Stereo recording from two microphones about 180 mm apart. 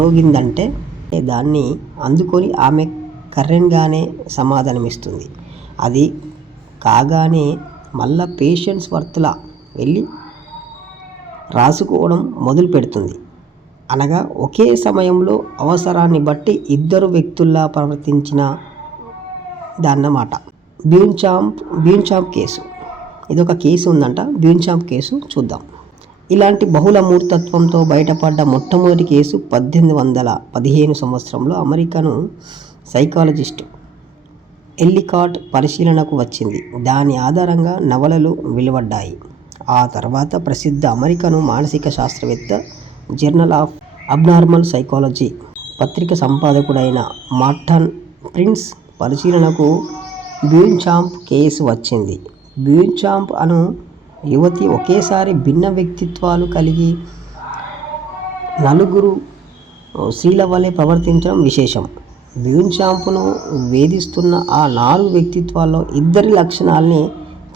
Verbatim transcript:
మోగిందంటే దాన్ని అందుకొని ఆమె కరెంట్గానే సమాధానం ఇస్తుంది. అది కాగానే మళ్ళా పేషెన్స్ వర్త్లా వెళ్ళి రాసుకోవడం మొదలు పెడుతుంది. అనగా ఒకే సమయంలో అవసరాన్ని బట్టి ఇద్దరు వ్యక్తుల్లా ప్రవర్తించిన దాన్నమాట. బ్యూన్చాంప్ బ్యూన్చాంప్ కేసు, ఇదొక కేసు ఉందంట. బ్యూన్చాంప్ కేసు చూద్దాం. ఇలాంటి బహుళ మూర్తత్వంతో బయటపడ్డ మొట్టమొదటి కేసు పద్దెనిమిది వందల పదిహేను సంవత్సరంలో అమెరికను సైకాలజిస్ట్ ఎల్లికాట్ పరిశీలనకు వచ్చింది. దాని ఆధారంగా నవలలు వెలువడ్డాయి. ఆ తర్వాత ప్రసిద్ధ అమెరికను మానసిక శాస్త్రవేత్త జర్నల్ ఆఫ్ అబ్నార్మల్ సైకాలజీ పత్రిక సంపాదకుడైన మార్టన్ ప్రిన్స్ పరిశీలనకు బ్యూన్చాంప్ కేసు వచ్చింది. బ్యూన్చాంప్ అను యువతి ఒకేసారి భిన్న వ్యక్తిత్వాలు కలిగి నలుగురు స్త్రీల వలె ప్రవర్తించడం విశేషం. బ్యూన్చాంప్ను వేధిస్తున్న ఆ నాలుగు వ్యక్తిత్వాల్లో ఇద్దరి లక్షణాలని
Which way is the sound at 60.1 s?
30° right (ahead or behind).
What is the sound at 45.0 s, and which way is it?
Speech, 35° right (ahead or behind).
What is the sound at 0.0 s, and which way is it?
A man's voice, 35° right (ahead or behind).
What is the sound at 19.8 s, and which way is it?
A man's voice, 30° right (ahead or behind).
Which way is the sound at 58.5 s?
25° right (ahead or behind).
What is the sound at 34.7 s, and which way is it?
A man's voice, 40° right (ahead or behind).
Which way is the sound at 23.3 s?
30° right (ahead or behind).